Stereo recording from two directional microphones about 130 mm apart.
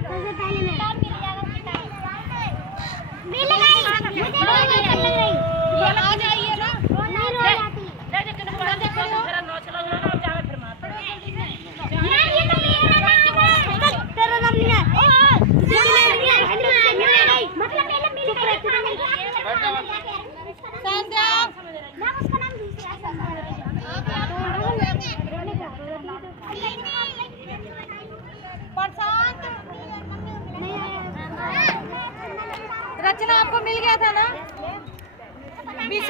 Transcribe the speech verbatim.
सबसे पहले मैं किताब मिल जाएगा किताब मिल गई मुझे लग गई ये आ जाइए ना नहीं रो जाती ले जा कितना बड़ा देखो मेरा नौ चला ना अब जावे फिर मार ना ये तो मेरा नाम तेरा नाम नहीं है मतलब पहले मिल गई संध्या ना उसका नाम दूसरा रचना आपको मिल गया था ना।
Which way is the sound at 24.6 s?
90° left.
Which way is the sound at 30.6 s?
40° right (ahead or behind).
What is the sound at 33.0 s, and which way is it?
A woman's voice, 90° left.